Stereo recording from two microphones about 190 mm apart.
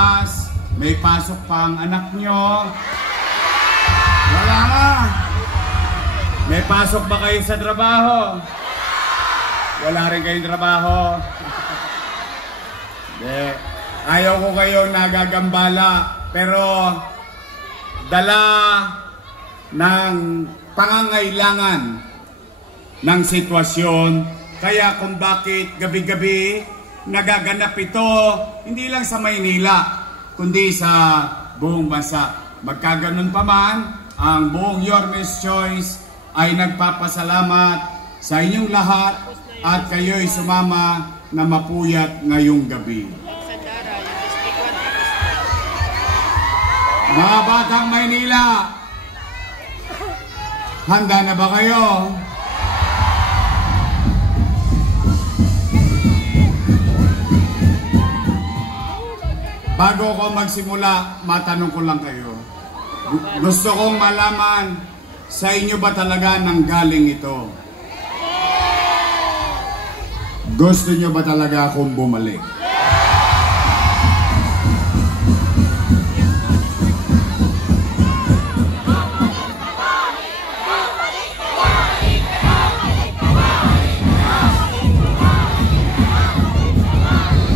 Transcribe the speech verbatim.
May pasok pa ang anak nyo. Wala nga. May pasok ba kayo sa trabaho? Wala rin kayong trabaho. Hindi. Ayaw ko kayong nagagambala. Pero dala ng pangangailangan ng sitwasyon. Kaya kung bakit gabi-gabi nagaganap ito, hindi lang sa Maynila, kundi sa buong bansa. Magkaganon pa man, ang buong Yorme's Choice ay nagpapasalamat sa inyong lahat at kayo'y sumama na mapuyat ngayong gabi. Mga batang Maynila, handa na ba kayo? Bago ko magsimula, matanong ko lang kayo. Gusto kong malaman, sa inyo ba talaga nanggaling ito? Gusto nyo ba talaga akong bumalik?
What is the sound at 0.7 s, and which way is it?
Speech, 30° right (ahead or behind).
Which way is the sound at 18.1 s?
Centre (ahead or behind).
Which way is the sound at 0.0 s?
30° right (ahead or behind).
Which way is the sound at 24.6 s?
55° right (ahead or behind).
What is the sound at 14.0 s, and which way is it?
A man's voice, 15° left (ahead or behind).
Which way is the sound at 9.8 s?
10° right (ahead or behind).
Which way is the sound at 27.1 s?
45° right (ahead or behind).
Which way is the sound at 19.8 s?
10° right (ahead or behind).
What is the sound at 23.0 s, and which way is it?
A man's voice, 40° right (ahead or behind).